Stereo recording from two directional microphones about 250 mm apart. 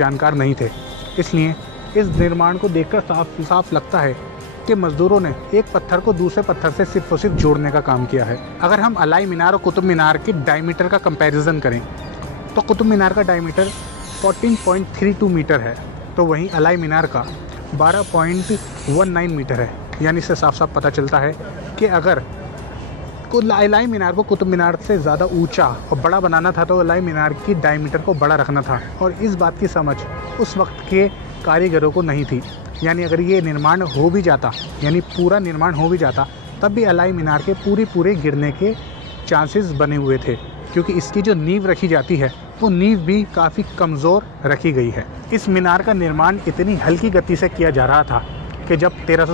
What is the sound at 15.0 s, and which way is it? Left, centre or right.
Speech, left.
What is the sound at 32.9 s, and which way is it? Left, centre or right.
Speech, left.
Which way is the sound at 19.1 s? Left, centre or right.
Left.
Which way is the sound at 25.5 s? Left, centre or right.
Left.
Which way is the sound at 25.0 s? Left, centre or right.
Left.